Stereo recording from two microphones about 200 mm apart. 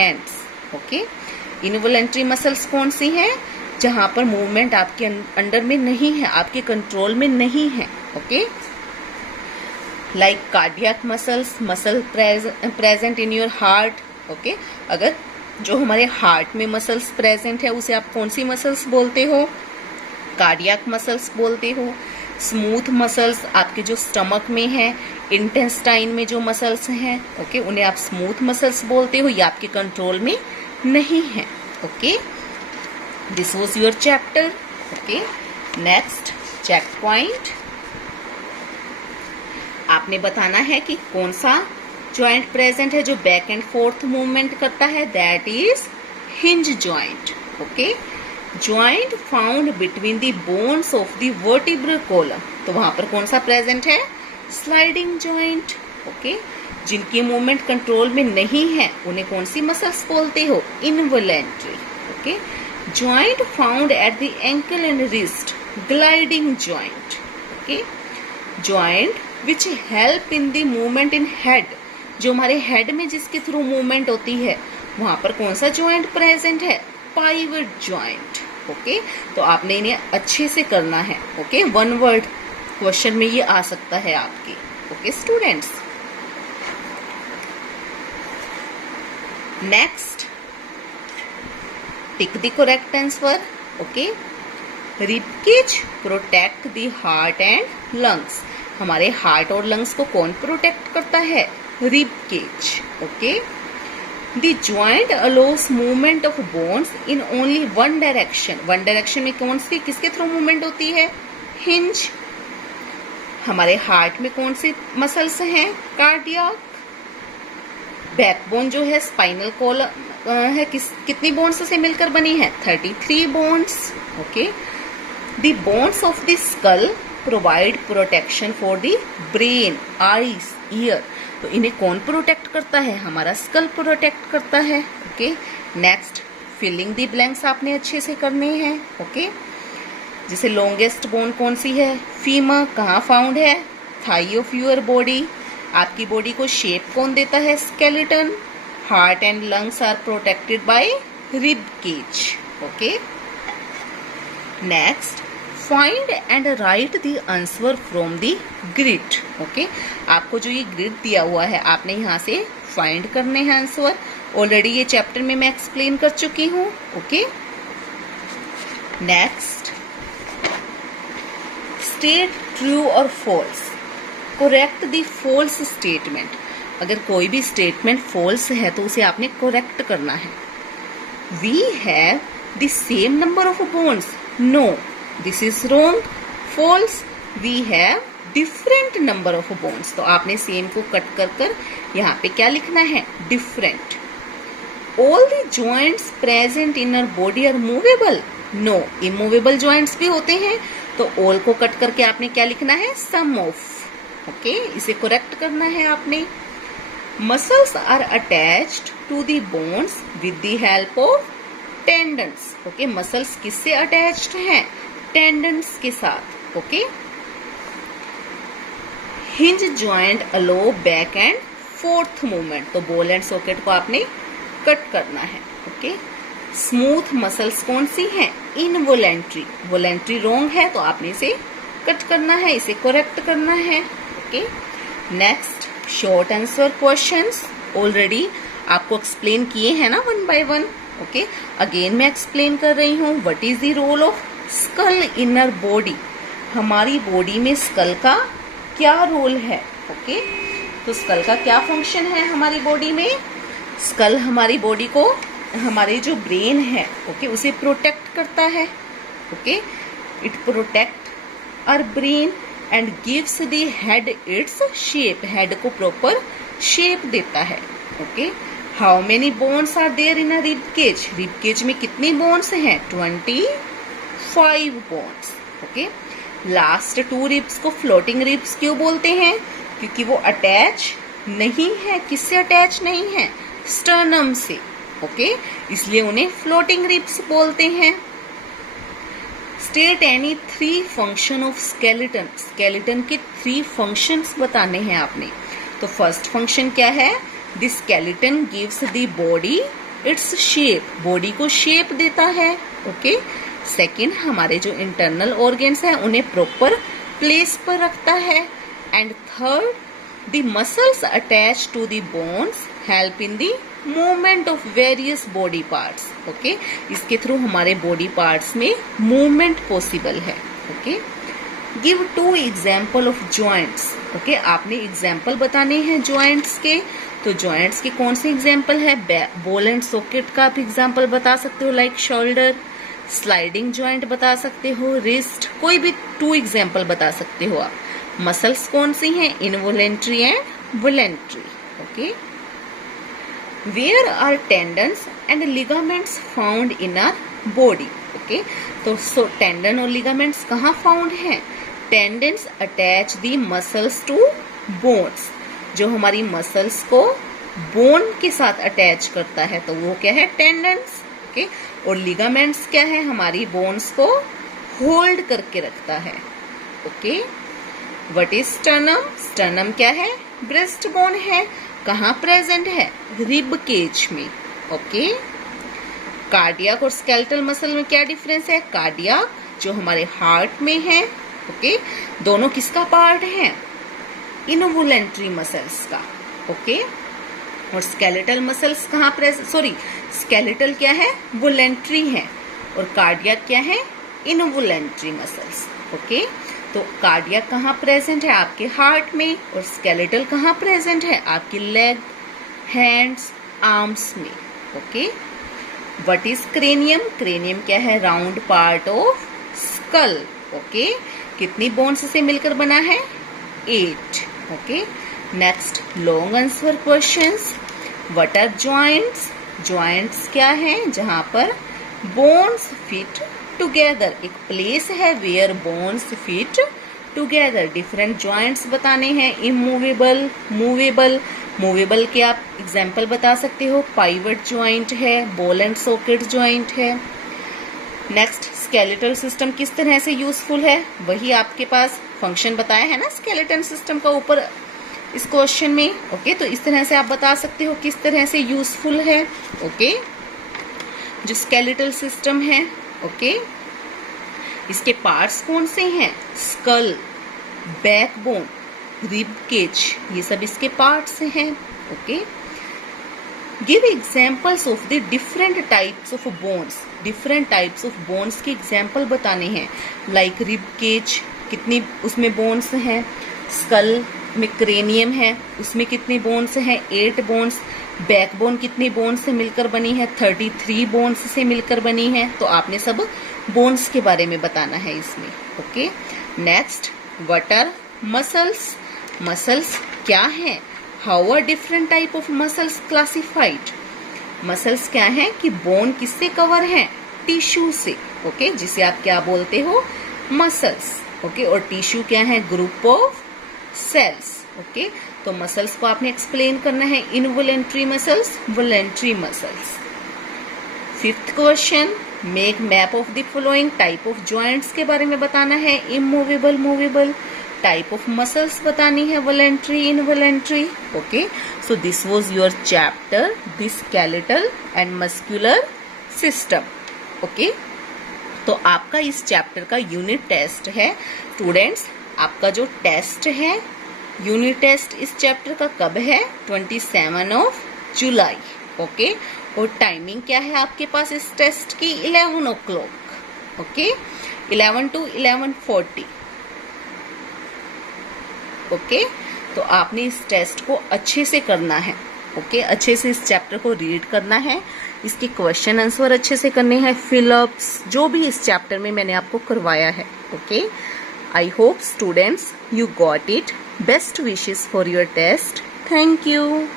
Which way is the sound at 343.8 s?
45° left (ahead or behind).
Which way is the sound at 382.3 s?
40° left (ahead or behind).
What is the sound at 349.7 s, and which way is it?
Speech, 45° left (ahead or behind).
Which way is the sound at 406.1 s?
45° left (ahead or behind).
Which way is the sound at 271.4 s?
Centre (ahead or behind).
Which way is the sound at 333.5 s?
35° left (ahead or behind).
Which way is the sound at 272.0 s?
45° left (ahead or behind).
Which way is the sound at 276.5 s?
45° left (ahead or behind).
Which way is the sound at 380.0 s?
40° left (ahead or behind).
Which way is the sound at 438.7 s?
40° left (ahead or behind).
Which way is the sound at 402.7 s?
30° left (ahead or behind).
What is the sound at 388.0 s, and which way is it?
A woman's voice, 50° left (ahead or behind).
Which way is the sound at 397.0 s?
45° left (ahead or behind).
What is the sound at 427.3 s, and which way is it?
A woman's voice, 45° left (ahead or behind).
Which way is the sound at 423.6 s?
45° left (ahead or behind).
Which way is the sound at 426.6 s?
35° left (ahead or behind).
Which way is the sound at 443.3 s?
40° left (ahead or behind).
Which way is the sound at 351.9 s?
45° left (ahead or behind).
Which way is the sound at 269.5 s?
45° left (ahead or behind).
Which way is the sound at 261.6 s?
50° left (ahead or behind).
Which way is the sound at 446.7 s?
25° left (ahead or behind).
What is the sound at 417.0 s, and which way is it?
Speech, 45° left (ahead or behind).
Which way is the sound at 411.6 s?
45° left (ahead or behind).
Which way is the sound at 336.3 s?
45° left (ahead or behind).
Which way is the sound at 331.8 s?
45° left (ahead or behind).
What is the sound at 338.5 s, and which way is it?
Speech, 45° left (ahead or behind).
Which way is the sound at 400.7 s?
45° left (ahead or behind).